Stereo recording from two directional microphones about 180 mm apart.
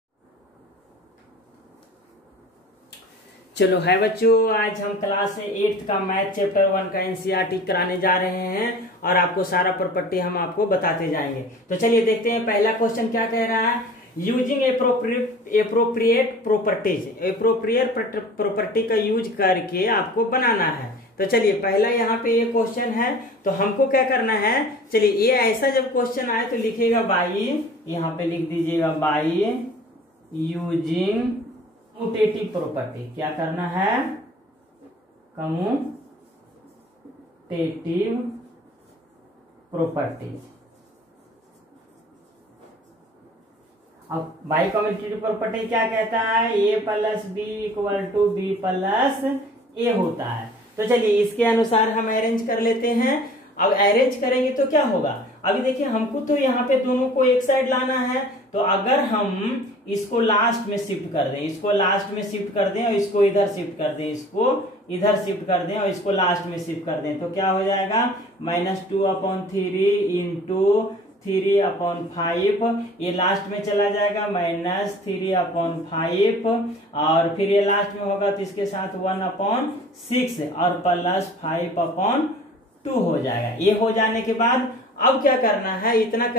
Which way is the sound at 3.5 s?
70° left (ahead or behind).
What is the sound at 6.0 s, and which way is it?
Speech, 50° left (ahead or behind).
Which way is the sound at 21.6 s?
55° left (ahead or behind).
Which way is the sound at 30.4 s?
Centre (ahead or behind).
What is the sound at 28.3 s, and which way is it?
A man's voice, 10° left (ahead or behind).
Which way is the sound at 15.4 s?
50° left (ahead or behind).